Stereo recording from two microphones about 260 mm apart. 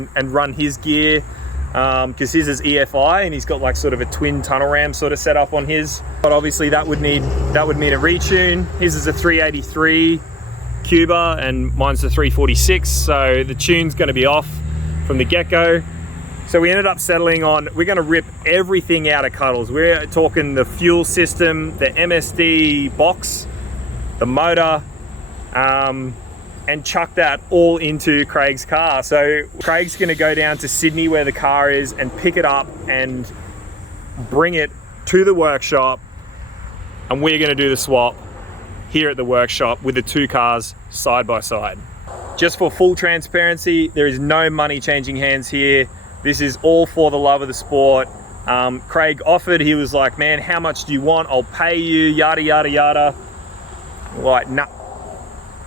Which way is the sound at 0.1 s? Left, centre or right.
Centre.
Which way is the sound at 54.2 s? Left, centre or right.
Centre.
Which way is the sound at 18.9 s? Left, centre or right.
Centre.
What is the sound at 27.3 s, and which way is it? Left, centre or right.
Speech, centre.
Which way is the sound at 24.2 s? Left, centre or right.
Centre.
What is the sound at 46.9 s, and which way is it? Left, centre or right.
Speech, centre.